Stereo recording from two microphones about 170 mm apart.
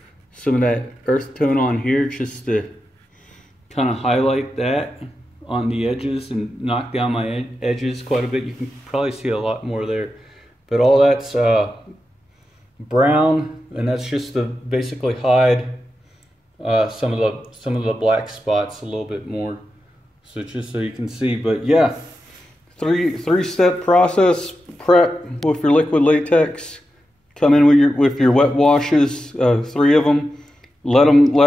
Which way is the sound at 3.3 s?
40° left (ahead or behind).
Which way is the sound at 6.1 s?
35° left (ahead or behind).